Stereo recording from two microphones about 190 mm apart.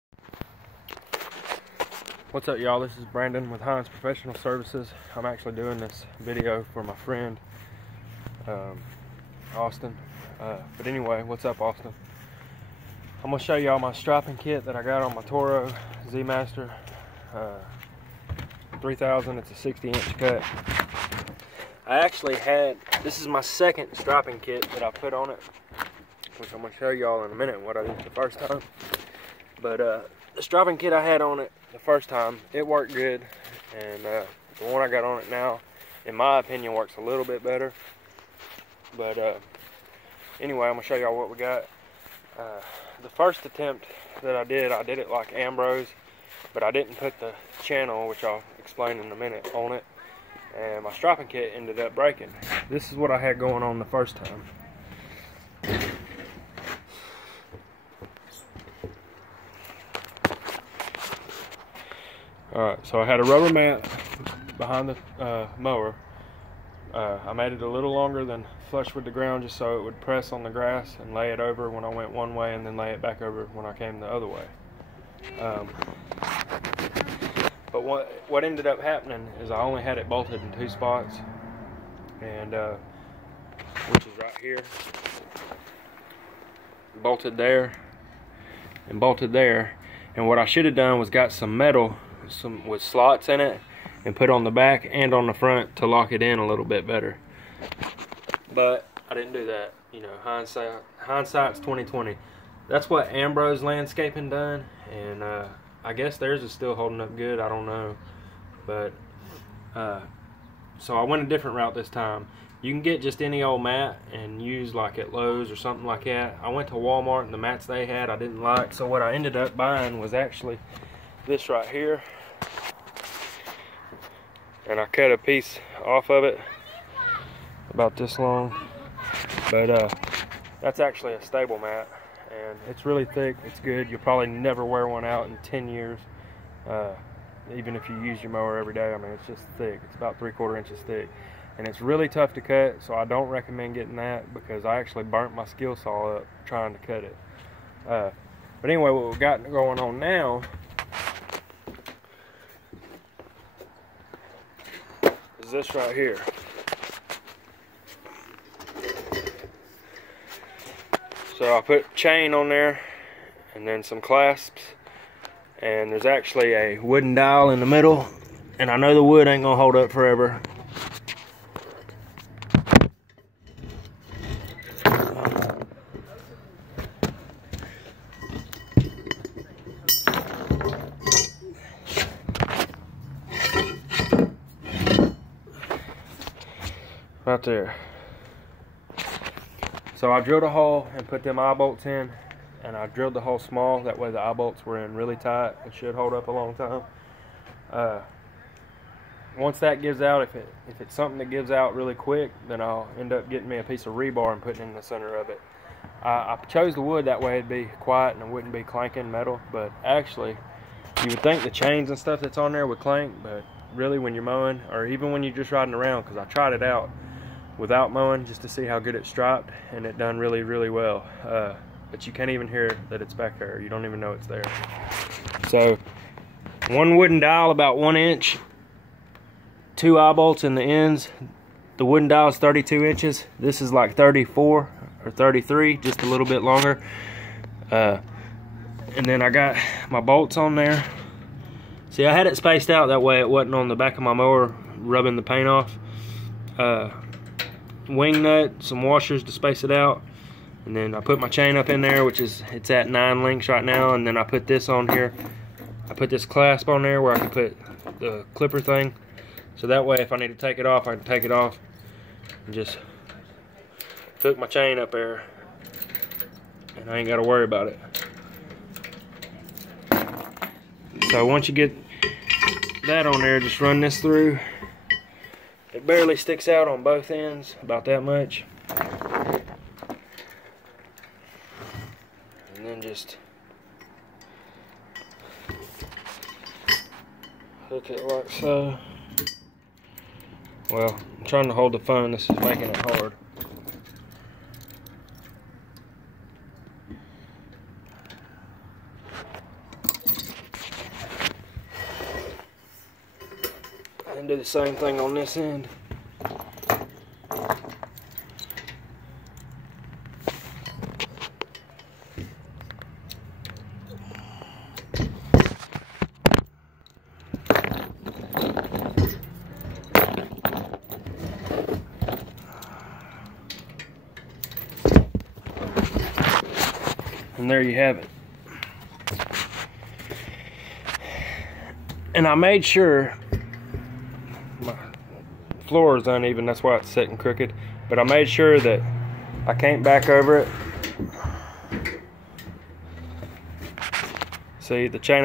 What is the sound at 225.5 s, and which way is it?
Speech, 45° right (ahead or behind).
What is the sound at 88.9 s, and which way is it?
Speech, 10° right (ahead or behind).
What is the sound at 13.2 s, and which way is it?
Speech, centre (ahead or behind).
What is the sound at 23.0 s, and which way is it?
Speech, 30° right (ahead or behind).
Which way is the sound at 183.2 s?
35° left (ahead or behind).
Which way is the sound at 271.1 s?
10° right (ahead or behind).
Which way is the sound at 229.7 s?
10° right (ahead or behind).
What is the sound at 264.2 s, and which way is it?
Speech, 5° right (ahead or behind).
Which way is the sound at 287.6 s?
Centre (ahead or behind).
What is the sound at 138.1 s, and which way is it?
Speech, 5° right (ahead or behind).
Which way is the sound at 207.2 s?
5° right (ahead or behind).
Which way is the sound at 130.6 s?
10° right (ahead or behind).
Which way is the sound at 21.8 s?
Centre (ahead or behind).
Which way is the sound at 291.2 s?
10° right (ahead or behind).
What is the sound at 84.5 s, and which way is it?
Speech, 55° left (ahead or behind).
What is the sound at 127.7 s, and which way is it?
Speech, centre (ahead or behind).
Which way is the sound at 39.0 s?
30° right (ahead or behind).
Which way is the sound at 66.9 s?
Centre (ahead or behind).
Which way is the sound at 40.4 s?
5° right (ahead or behind).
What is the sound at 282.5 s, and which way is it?
Speech, centre (ahead or behind).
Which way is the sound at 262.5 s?
5° right (ahead or behind).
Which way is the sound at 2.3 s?
10° right (ahead or behind).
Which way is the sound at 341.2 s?
5° right (ahead or behind).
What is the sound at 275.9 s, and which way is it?
Speech, centre (ahead or behind).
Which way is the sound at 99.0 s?
5° right (ahead or behind).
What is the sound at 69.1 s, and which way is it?
Speech, centre (ahead or behind).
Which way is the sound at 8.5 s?
5° right (ahead or behind).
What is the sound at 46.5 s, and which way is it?
Speech, 5° right (ahead or behind).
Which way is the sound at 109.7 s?
5° right (ahead or behind).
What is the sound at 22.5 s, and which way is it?
Speech, 20° right (ahead or behind).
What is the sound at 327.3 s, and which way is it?
Speech, 5° left (ahead or behind).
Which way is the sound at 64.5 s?
10° right (ahead or behind).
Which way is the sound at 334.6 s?
Centre (ahead or behind).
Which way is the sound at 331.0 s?
Centre (ahead or behind).